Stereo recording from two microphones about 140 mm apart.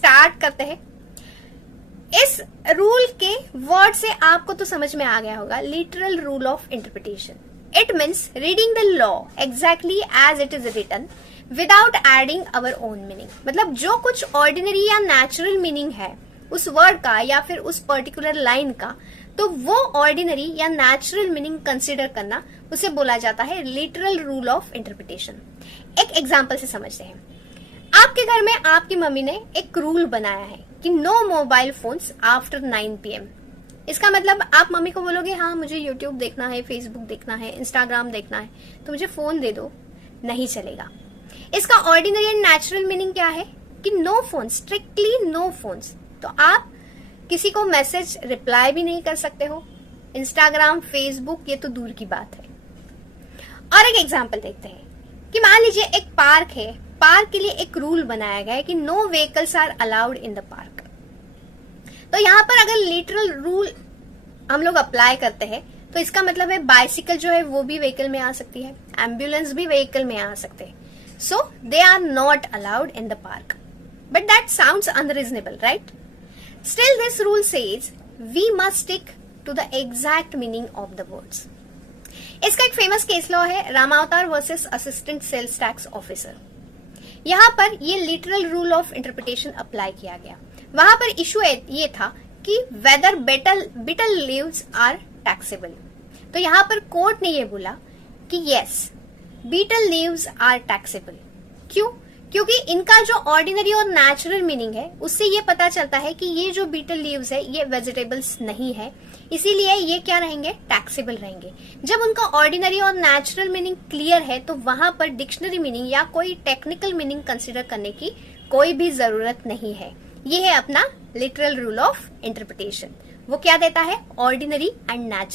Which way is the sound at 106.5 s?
35° left (ahead or behind).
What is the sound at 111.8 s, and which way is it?
A woman's voice, 10° left (ahead or behind).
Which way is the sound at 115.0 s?
Centre (ahead or behind).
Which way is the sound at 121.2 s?
35° left (ahead or behind).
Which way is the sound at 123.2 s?
5° left (ahead or behind).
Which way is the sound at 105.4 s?
30° left (ahead or behind).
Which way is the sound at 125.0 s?
45° left (ahead or behind).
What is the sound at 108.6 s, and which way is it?
A child's voice, centre (ahead or behind).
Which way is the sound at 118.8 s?
35° left (ahead or behind).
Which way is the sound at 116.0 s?
30° left (ahead or behind).